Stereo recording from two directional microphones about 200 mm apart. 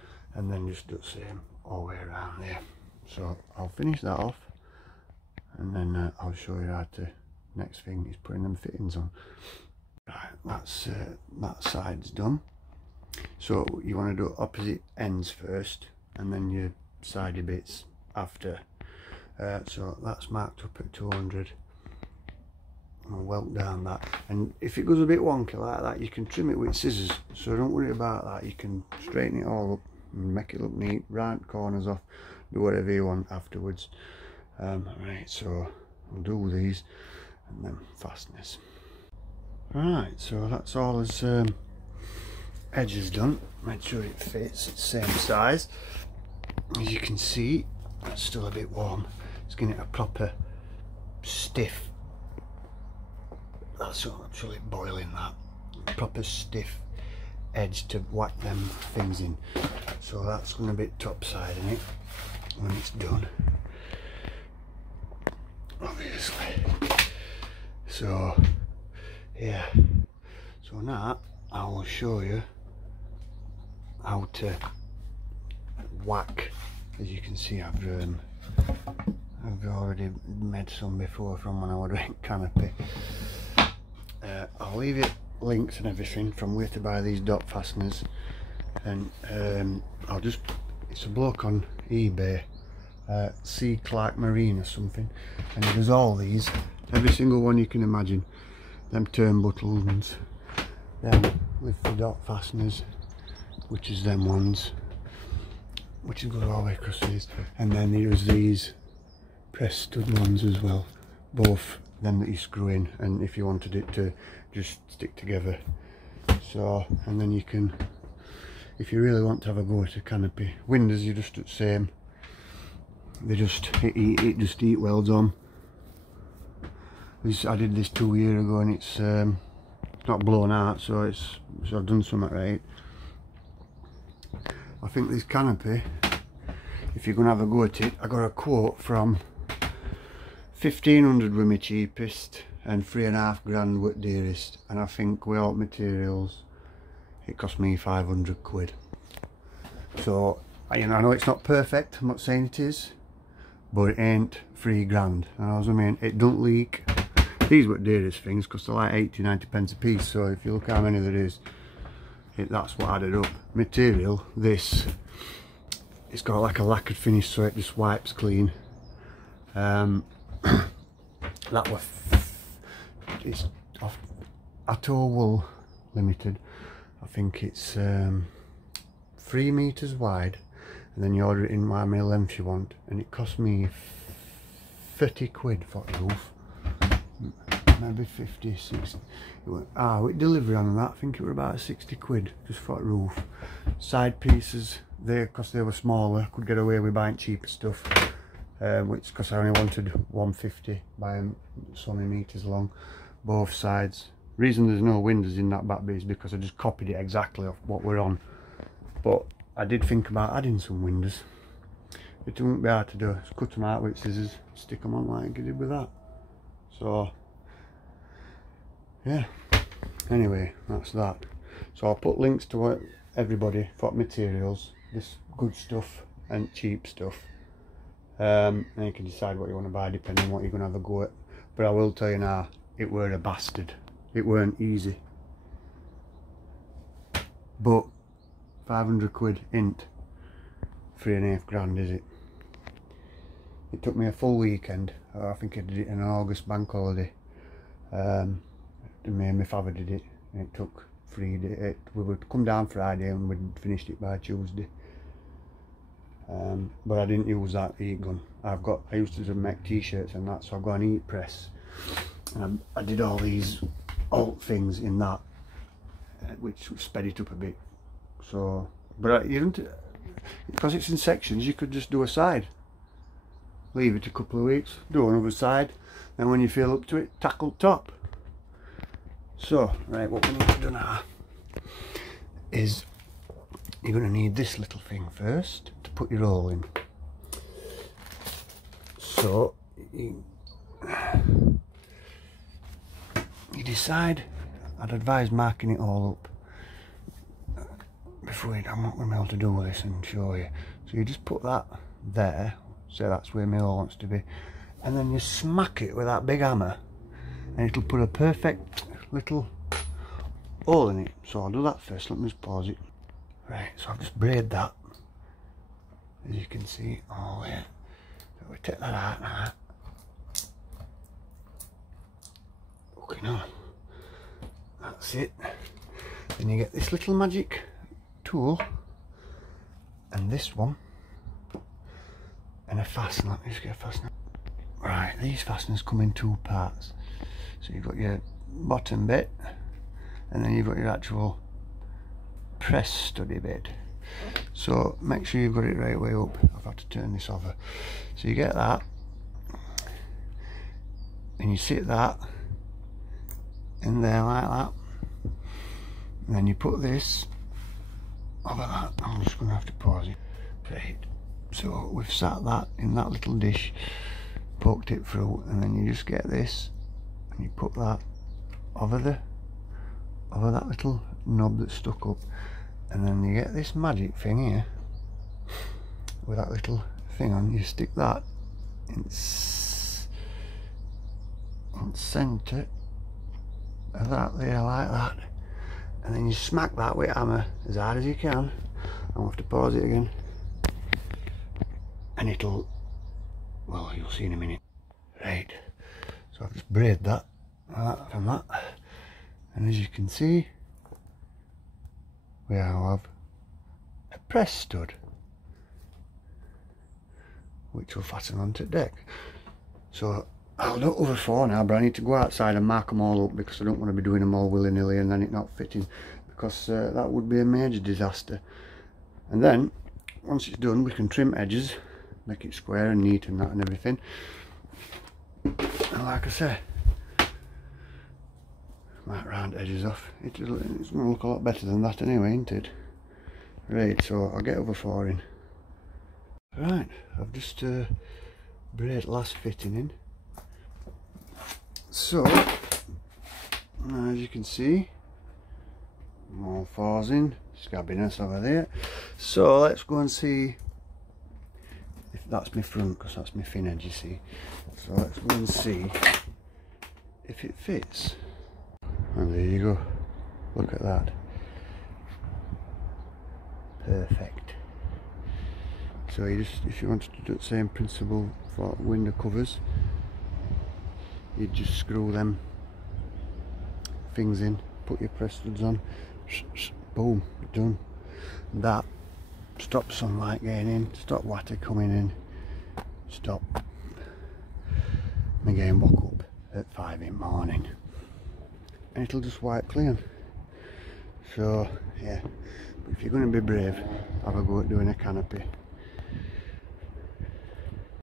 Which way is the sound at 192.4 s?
15° right (ahead or behind).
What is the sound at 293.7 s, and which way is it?
Speech, 5° right (ahead or behind).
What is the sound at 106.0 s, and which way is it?
Speech, centre (ahead or behind).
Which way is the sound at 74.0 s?
5° left (ahead or behind).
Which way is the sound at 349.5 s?
15° right (ahead or behind).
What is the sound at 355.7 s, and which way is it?
Speech, 5° right (ahead or behind).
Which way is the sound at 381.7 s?
5° right (ahead or behind).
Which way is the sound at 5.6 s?
Centre (ahead or behind).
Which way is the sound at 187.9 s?
30° right (ahead or behind).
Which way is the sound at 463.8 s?
15° left (ahead or behind).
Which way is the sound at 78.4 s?
35° right (ahead or behind).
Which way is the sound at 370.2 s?
5° right (ahead or behind).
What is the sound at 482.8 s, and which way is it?
Basketball bounce, 5° left (ahead or behind).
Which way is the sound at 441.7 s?
15° left (ahead or behind).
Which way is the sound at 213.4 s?
Centre (ahead or behind).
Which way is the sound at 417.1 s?
Centre (ahead or behind).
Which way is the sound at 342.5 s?
Centre (ahead or behind).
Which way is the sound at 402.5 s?
Centre (ahead or behind).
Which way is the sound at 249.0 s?
10° left (ahead or behind).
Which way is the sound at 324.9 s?
15° left (ahead or behind).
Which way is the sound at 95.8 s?
20° right (ahead or behind).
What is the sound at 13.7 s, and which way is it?
Speech, 5° right (ahead or behind).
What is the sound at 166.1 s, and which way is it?
Speech, centre (ahead or behind).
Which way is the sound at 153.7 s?
5° right (ahead or behind).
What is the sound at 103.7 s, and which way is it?
Speech, centre (ahead or behind).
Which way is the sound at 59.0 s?
25° right (ahead or behind).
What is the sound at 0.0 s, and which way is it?
Speech, 5° right (ahead or behind).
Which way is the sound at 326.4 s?
5° right (ahead or behind).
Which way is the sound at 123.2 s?
10° right (ahead or behind).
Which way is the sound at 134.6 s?
15° right (ahead or behind).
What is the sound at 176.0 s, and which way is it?
Speech, 15° left (ahead or behind).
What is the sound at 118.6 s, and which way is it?
Speech, centre (ahead or behind).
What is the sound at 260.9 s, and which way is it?
Speech, 10° left (ahead or behind).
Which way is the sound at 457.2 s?
5° left (ahead or behind).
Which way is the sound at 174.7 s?
20° right (ahead or behind).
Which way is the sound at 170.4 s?
20° right (ahead or behind).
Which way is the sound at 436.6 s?
5° left (ahead or behind).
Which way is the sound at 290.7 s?
5° left (ahead or behind).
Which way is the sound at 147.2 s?
5° right (ahead or behind).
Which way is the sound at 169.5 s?
5° right (ahead or behind).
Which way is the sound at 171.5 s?
20° right (ahead or behind).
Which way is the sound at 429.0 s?
Centre (ahead or behind).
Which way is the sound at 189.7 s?
25° right (ahead or behind).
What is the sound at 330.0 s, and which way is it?
Speech, 5° right (ahead or behind).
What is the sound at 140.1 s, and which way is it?
Speech, centre (ahead or behind).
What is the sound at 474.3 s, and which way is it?
Speech, centre (ahead or behind).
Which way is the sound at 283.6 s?
5° right (ahead or behind).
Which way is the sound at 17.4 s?
Centre (ahead or behind).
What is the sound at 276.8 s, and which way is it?
Speech, centre (ahead or behind).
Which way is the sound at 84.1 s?
5° right (ahead or behind).